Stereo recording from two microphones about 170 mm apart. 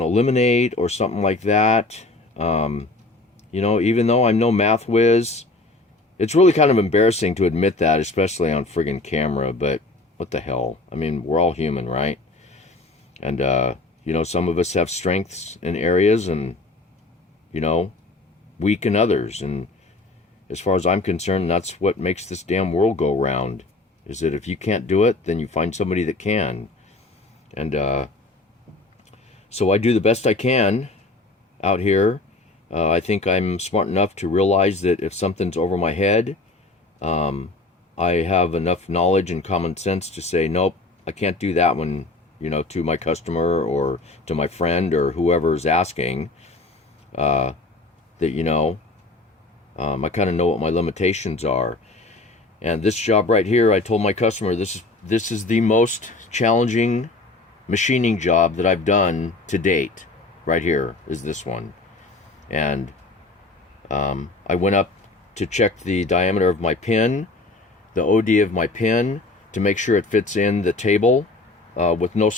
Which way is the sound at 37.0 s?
40° left (ahead or behind).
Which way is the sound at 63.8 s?
45° left (ahead or behind).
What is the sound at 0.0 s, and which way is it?
Speech, 40° left (ahead or behind).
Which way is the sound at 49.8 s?
40° left (ahead or behind).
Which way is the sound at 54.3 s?
40° left (ahead or behind).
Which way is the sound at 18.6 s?
40° left (ahead or behind).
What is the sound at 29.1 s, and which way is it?
Speech, 40° left (ahead or behind).